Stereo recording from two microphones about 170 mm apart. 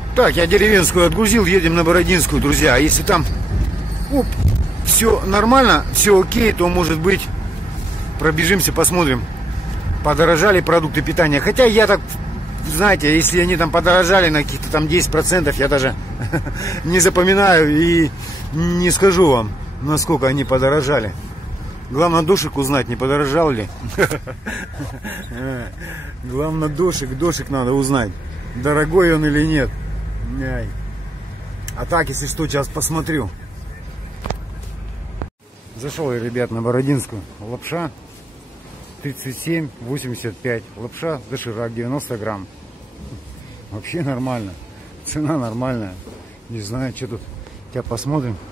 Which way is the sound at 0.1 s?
10° left (ahead or behind).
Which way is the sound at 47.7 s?
5° right (ahead or behind).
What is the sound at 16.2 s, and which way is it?
Speech, 20° left (ahead or behind).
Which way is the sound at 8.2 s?
10° left (ahead or behind).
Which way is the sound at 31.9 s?
15° right (ahead or behind).